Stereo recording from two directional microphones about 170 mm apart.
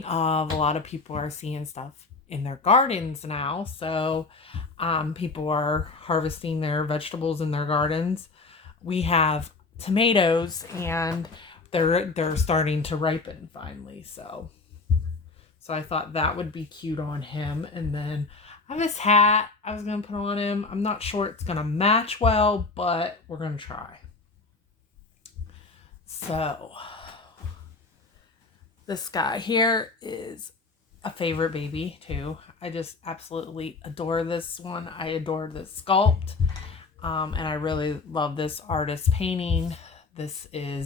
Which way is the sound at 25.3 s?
35° left (ahead or behind).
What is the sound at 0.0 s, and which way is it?
Speech, 40° left (ahead or behind).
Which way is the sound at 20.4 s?
35° left (ahead or behind).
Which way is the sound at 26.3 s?
35° left (ahead or behind).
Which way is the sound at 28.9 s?
25° left (ahead or behind).